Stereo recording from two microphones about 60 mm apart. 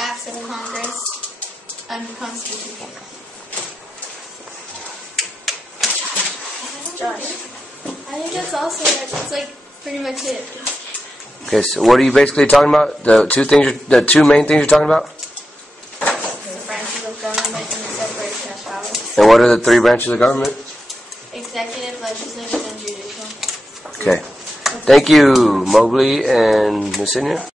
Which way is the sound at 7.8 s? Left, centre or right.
Centre.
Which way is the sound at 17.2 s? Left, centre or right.
Centre.